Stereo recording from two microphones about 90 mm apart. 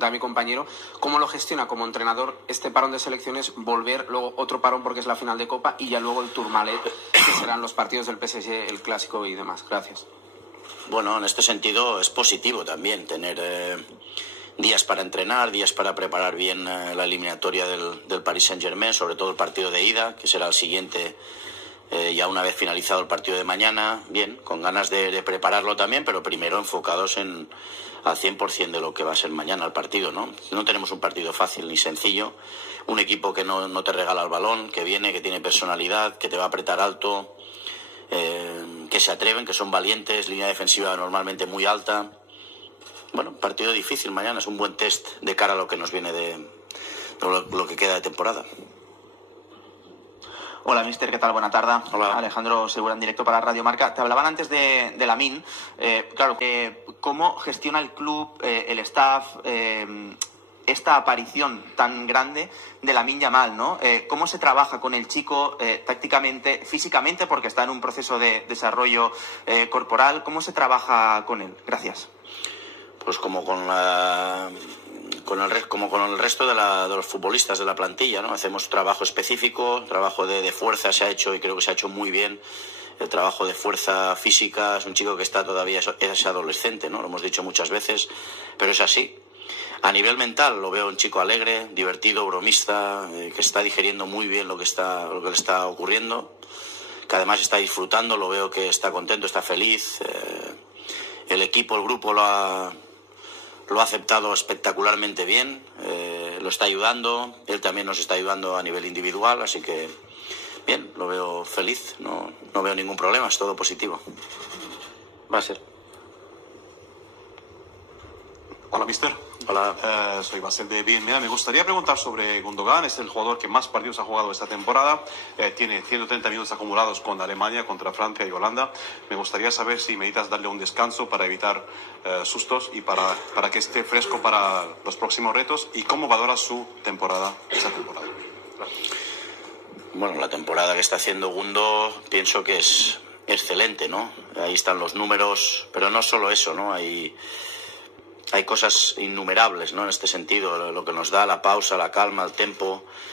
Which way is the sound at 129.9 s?
50° left (ahead or behind).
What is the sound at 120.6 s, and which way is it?
A man's voice, 50° right (ahead or behind).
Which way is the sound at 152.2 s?
30° left (ahead or behind).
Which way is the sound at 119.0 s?
30° left (ahead or behind).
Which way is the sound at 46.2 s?
30° right (ahead or behind).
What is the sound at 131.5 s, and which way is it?
Speech, 50° left (ahead or behind).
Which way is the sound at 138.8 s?
35° right (ahead or behind).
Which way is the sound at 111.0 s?
40° left (ahead or behind).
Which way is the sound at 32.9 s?
20° right (ahead or behind).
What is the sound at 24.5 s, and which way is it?
A man's voice, 40° left (ahead or behind).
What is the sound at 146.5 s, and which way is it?
Speech, 55° left (ahead or behind).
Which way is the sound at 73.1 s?
30° left (ahead or behind).